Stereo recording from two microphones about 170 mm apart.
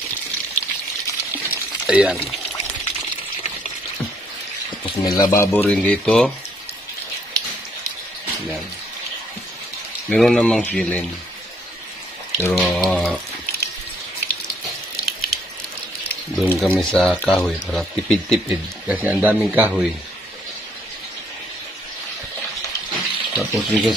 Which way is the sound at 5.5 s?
10° left (ahead or behind).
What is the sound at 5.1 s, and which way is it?
Speech, 20° left (ahead or behind).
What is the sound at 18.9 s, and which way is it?
Speech, 10° right (ahead or behind).